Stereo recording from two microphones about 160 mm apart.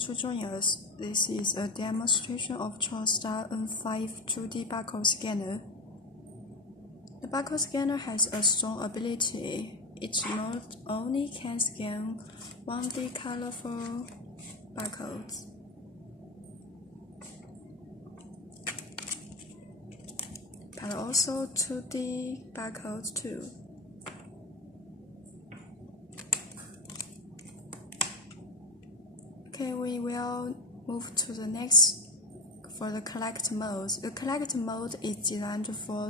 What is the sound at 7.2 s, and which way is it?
A woman's voice, 20° left (ahead or behind).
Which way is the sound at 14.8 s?
25° left (ahead or behind).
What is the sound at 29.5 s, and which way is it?
A woman's voice, 25° left (ahead or behind).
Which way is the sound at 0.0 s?
30° left (ahead or behind).